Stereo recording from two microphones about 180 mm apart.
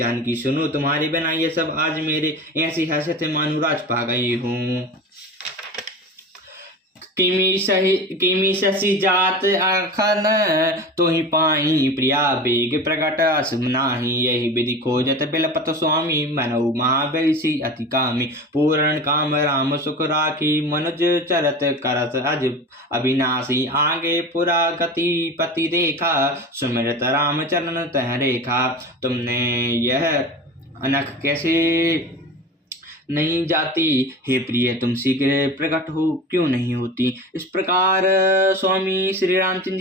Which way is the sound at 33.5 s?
15° right (ahead or behind).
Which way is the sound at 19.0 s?
15° right (ahead or behind).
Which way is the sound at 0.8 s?
50° right (ahead or behind).